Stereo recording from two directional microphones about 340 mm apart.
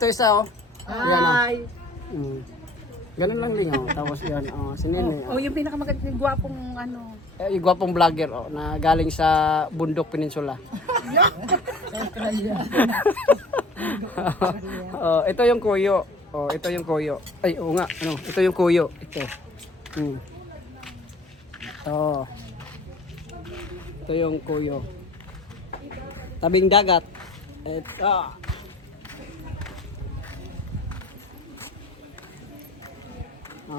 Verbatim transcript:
Ito isa oh. Hi. Mm. Ganun lang din oh. Tapos yan oh, si Nene. Oh, oh yung pinakamagandang gwapong ano. Eh, yung gwapong vlogger oh, na galing sa Bundok Peninsula. Oh, ito yung kuyo. Oh, ito yung kuyo. Ay, oo nga, ano, ito yung kuyo. Ito. Hmm. Ito. Ito yung kuyo. Tabing dagat. Ito.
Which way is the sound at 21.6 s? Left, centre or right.
Centre.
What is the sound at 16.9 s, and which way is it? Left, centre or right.
Speech, centre.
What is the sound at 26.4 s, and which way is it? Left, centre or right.
A man's voice, centre.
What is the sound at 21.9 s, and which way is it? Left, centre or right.
A man's voice, centre.